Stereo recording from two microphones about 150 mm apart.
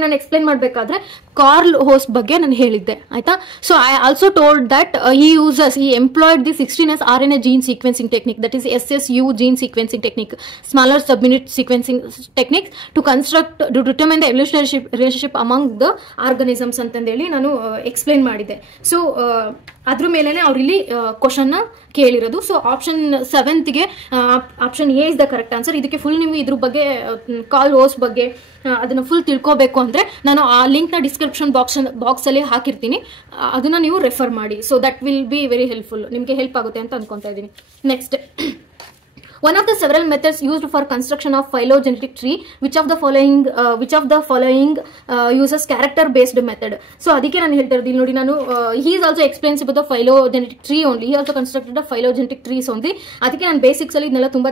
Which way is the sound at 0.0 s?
30° right (ahead or behind).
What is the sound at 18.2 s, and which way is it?
Speech, 45° right (ahead or behind).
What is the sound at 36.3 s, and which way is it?
A woman's voice, 30° right (ahead or behind).